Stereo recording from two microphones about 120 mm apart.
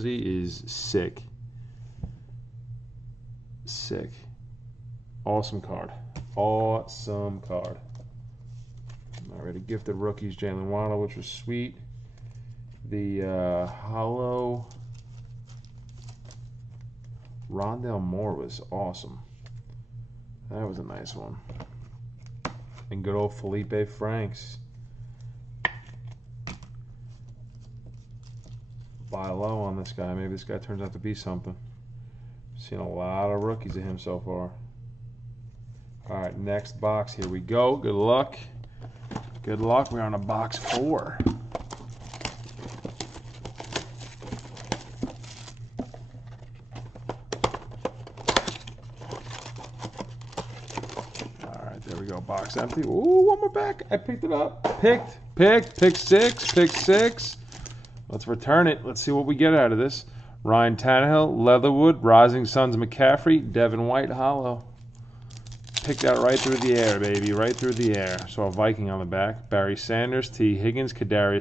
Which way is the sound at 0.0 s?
Centre (ahead or behind).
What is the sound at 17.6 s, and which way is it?
Speech, 5° right (ahead or behind).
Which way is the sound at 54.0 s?
25° right (ahead or behind).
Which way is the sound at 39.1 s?
Centre (ahead or behind).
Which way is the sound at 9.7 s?
Centre (ahead or behind).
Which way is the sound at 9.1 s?
25° right (ahead or behind).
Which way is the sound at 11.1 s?
25° right (ahead or behind).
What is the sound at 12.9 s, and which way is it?
Speech, 20° right (ahead or behind).